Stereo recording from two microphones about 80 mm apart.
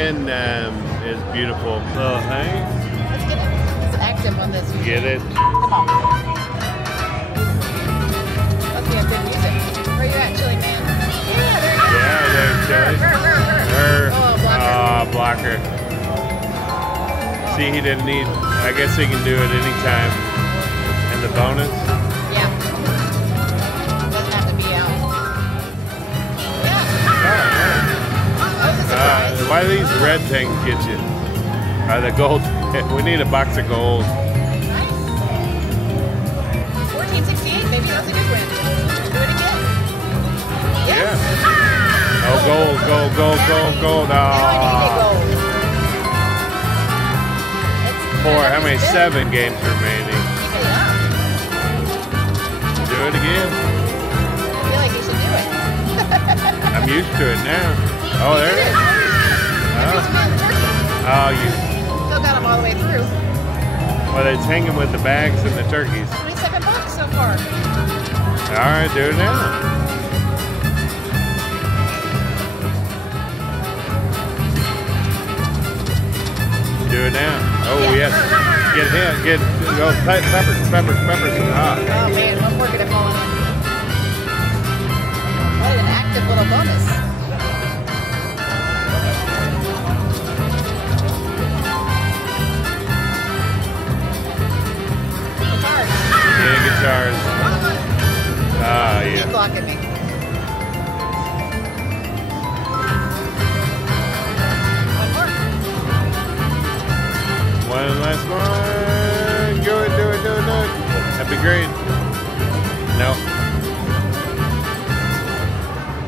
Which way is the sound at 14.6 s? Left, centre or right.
Centre.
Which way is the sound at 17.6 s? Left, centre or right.
Centre.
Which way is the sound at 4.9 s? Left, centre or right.
Centre.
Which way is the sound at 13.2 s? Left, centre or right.
Centre.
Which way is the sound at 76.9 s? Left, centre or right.
Centre.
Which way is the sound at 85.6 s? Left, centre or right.
Right.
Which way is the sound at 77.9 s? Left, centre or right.
Centre.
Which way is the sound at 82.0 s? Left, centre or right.
Right.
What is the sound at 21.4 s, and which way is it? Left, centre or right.
Speech, centre.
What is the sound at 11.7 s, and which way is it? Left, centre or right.
Music, centre.